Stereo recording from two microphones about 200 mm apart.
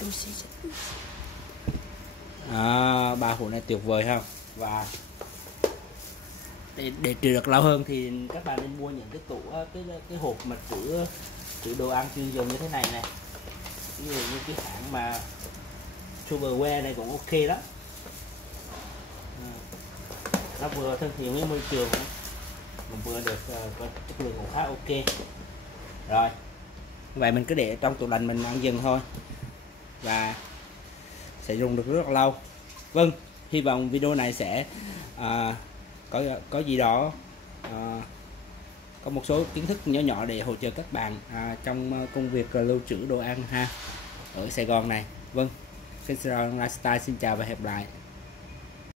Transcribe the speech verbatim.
À, ba hũ này tuyệt vời ha. Và để để trữ được lâu hơn thì các bạn nên mua những cái tủ cái cái hộp mà trữ trữ đồ ăn chuyên dùng như thế này này. Ví dụ như cái hãng mà Tupperware này cũng ok đó. Nó vừa thân thiện với môi trường mà vừa được uh, có chất lượng cũng khá ok. Rồi vậy mình cứ để trong tủ lạnh mình ăn dần thôi và sẽ dùng được rất là lâu. Vâng, hy vọng video này sẽ uh, có có gì đó uh, có một số kiến thức nhỏ nhỏ để hỗ trợ các bạn uh, trong công việc uh, lưu trữ đồ ăn ha ở Sài Gòn này. Vâng, Kênh Sài Gòn Lifestyle xin chào và hẹn gặp lại.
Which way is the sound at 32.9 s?
30° left (ahead or behind).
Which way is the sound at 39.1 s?
35° left (ahead or behind).